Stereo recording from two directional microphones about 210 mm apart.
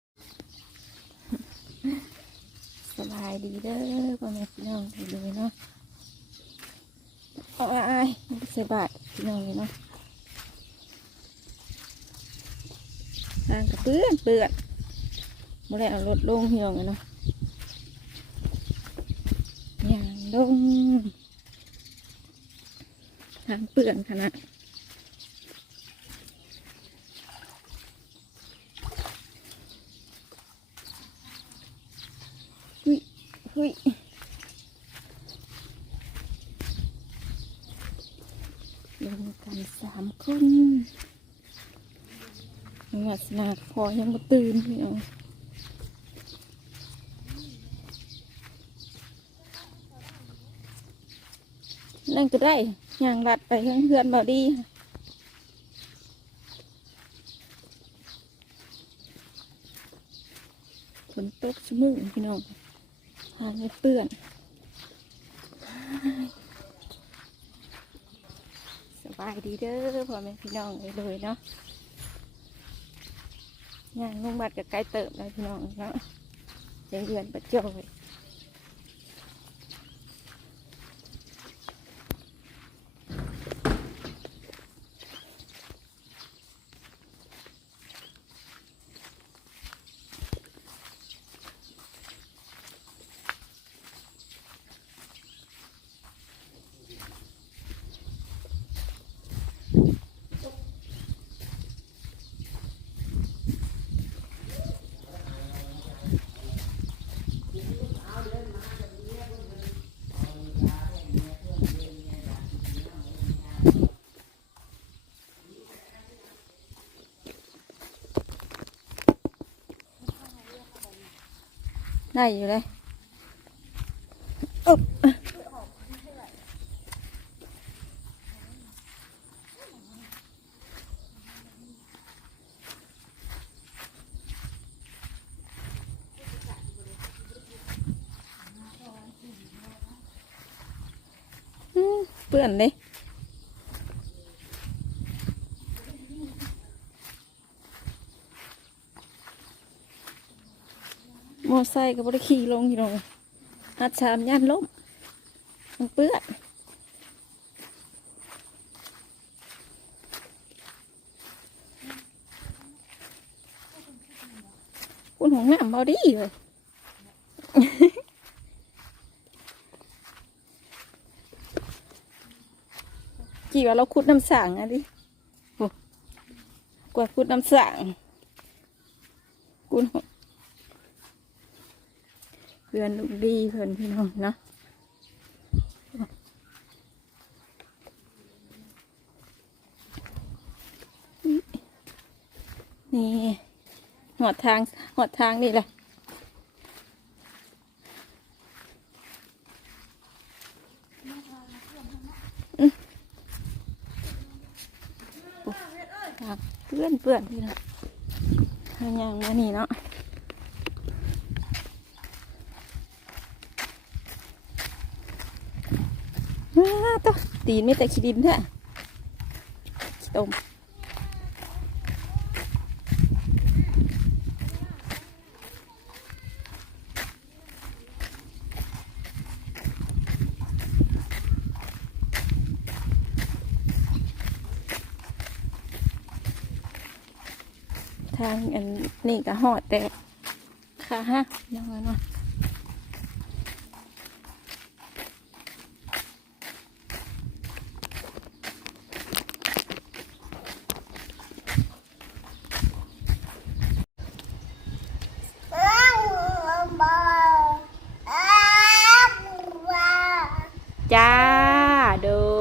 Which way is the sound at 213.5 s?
5° left (ahead or behind).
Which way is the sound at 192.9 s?
30° left (ahead or behind).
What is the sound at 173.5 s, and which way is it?
Speech, 20° left (ahead or behind).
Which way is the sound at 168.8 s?
15° left (ahead or behind).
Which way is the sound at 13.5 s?
35° right (ahead or behind).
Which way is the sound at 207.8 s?
10° right (ahead or behind).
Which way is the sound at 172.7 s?
15° left (ahead or behind).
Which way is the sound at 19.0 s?
45° right (ahead or behind).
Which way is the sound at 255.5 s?
10° right (ahead or behind).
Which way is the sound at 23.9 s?
45° right (ahead or behind).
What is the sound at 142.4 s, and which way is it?
Speech, 30° left (ahead or behind).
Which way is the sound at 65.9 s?
5° right (ahead or behind).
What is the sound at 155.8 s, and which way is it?
Speech, 25° left (ahead or behind).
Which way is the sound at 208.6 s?
15° left (ahead or behind).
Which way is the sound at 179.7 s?
30° left (ahead or behind).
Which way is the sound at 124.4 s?
25° left (ahead or behind).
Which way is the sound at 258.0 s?
5° right (ahead or behind).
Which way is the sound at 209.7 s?
5° right (ahead or behind).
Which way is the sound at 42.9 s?
25° right (ahead or behind).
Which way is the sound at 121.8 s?
15° left (ahead or behind).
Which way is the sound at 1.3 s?
10° right (ahead or behind).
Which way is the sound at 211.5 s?
5° left (ahead or behind).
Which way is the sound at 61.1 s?
45° right (ahead or behind).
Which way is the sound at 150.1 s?
10° left (ahead or behind).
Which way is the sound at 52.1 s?
25° right (ahead or behind).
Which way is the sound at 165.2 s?
25° left (ahead or behind).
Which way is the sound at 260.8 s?
5° right (ahead or behind).